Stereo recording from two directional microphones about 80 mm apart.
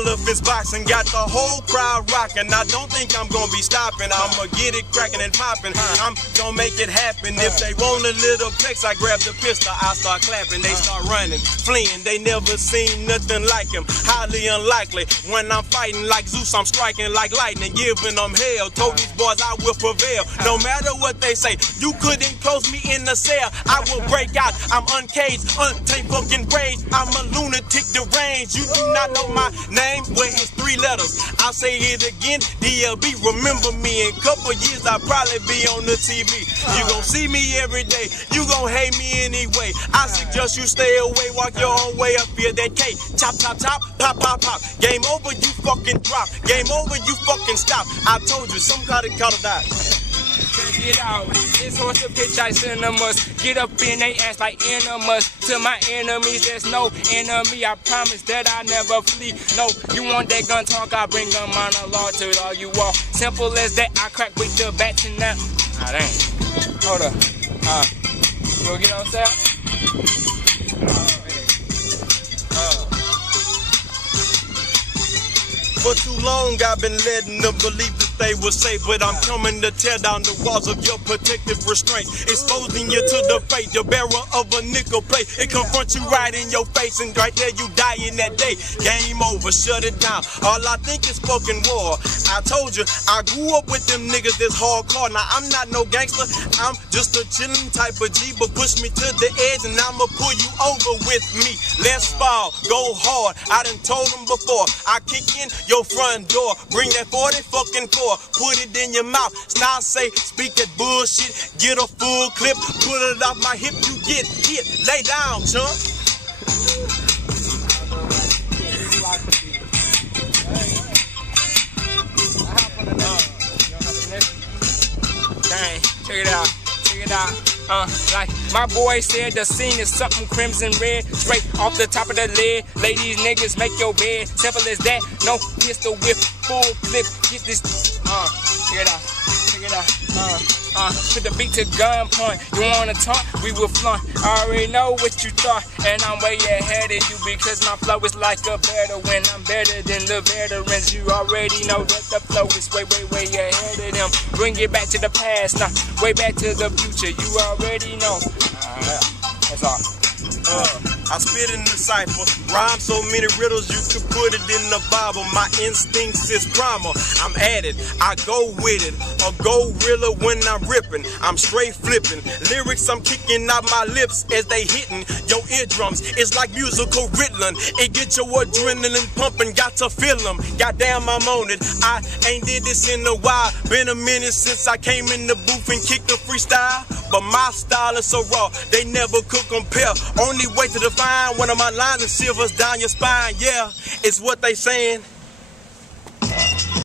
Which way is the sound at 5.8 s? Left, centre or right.
Left.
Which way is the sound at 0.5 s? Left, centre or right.
Centre.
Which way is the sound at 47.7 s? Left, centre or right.
Centre.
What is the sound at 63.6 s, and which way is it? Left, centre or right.
Music, centre.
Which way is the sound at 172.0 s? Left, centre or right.
Left.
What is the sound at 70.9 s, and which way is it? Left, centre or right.
Music, left.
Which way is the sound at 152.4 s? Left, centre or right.
Left.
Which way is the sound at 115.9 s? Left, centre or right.
Left.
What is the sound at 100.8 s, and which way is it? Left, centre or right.
Speech, left.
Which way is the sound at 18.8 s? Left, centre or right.
Left.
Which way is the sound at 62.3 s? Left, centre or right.
Left.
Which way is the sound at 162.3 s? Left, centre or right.
Left.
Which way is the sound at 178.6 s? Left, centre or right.
Centre.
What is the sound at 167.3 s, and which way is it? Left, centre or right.
Music, centre.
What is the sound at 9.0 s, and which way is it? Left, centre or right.
Music, left.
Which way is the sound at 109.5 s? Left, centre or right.
Centre.